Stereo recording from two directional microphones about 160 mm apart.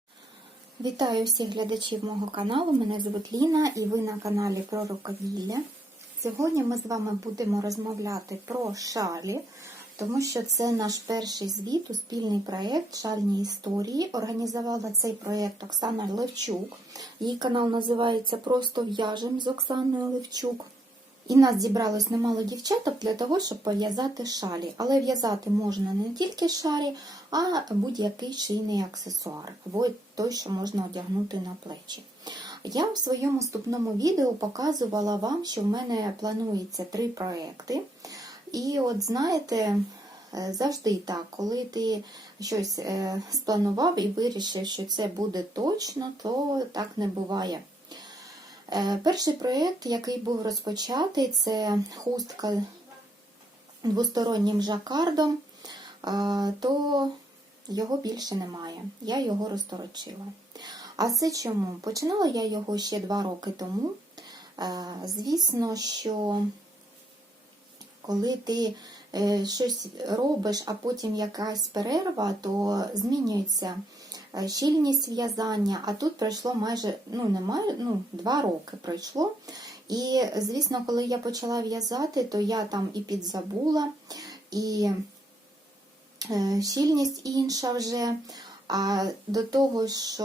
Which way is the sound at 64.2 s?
25° right (ahead or behind).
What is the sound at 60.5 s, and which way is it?
Whispering, 25° right (ahead or behind).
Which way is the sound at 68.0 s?
25° right (ahead or behind).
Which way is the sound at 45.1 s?
25° right (ahead or behind).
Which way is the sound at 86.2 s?
25° right (ahead or behind).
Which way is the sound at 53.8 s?
25° right (ahead or behind).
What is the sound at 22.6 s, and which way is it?
Speech, 25° right (ahead or behind).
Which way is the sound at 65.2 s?
25° right (ahead or behind).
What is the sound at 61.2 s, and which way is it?
Speech, 20° right (ahead or behind).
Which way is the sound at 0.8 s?
25° right (ahead or behind).